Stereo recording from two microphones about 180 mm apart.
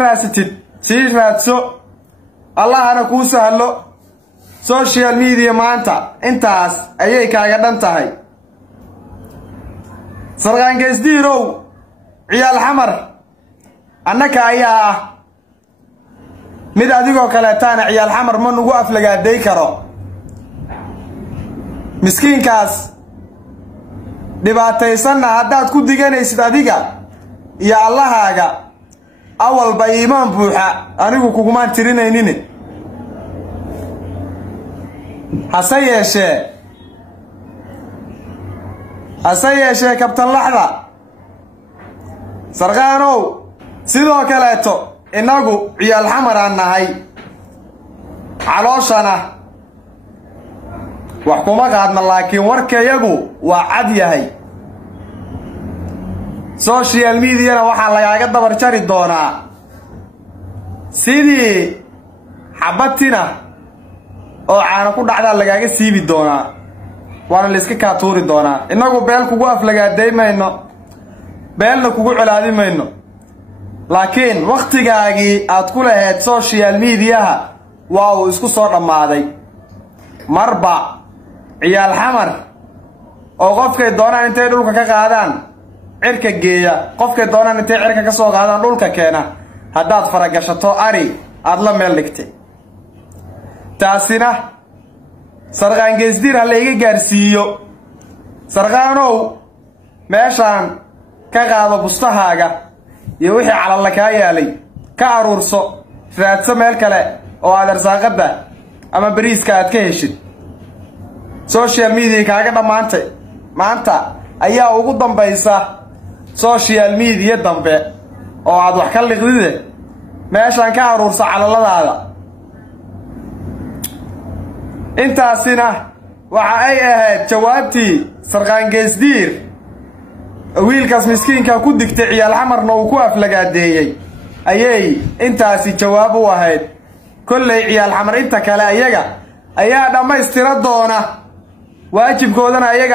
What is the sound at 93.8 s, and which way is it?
A man's voice, 10° right (ahead or behind).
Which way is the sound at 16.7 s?
10° right (ahead or behind).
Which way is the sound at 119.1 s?
10° right (ahead or behind).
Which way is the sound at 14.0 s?
10° right (ahead or behind).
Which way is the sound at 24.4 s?
20° right (ahead or behind).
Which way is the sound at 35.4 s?
15° right (ahead or behind).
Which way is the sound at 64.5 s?
10° right (ahead or behind).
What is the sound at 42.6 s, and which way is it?
Speech, 10° right (ahead or behind).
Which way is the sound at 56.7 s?
10° right (ahead or behind).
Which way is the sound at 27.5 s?
15° right (ahead or behind).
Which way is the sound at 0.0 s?
10° right (ahead or behind).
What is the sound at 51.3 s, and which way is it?
A man's voice, 10° right (ahead or behind).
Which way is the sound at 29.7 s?
15° right (ahead or behind).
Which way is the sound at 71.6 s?
10° right (ahead or behind).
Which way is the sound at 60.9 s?
10° right (ahead or behind).